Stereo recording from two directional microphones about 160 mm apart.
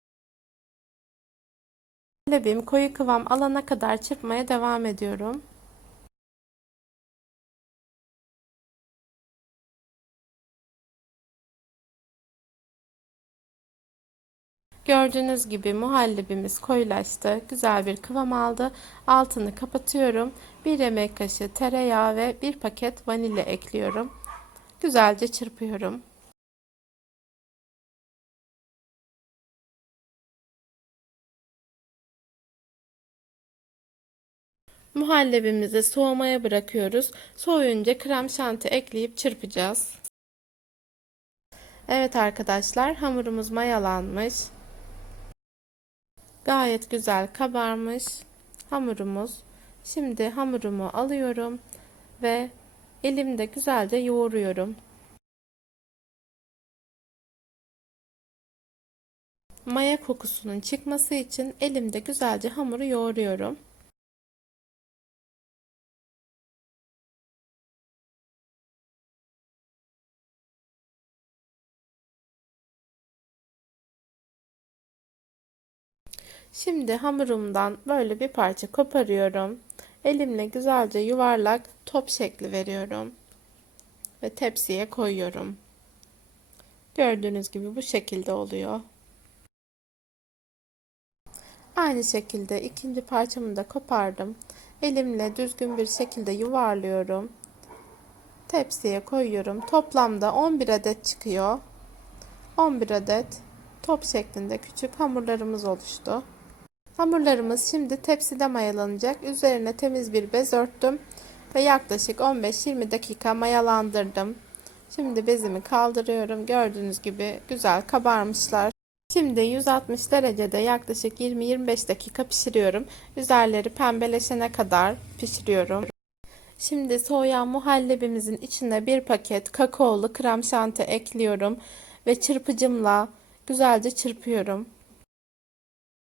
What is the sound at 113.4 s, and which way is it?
A woman's voice, 15° right (ahead or behind).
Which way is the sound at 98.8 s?
15° right (ahead or behind).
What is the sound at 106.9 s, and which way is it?
A woman's voice, 15° right (ahead or behind).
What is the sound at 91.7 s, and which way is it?
A woman's voice, 10° right (ahead or behind).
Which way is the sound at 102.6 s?
15° right (ahead or behind).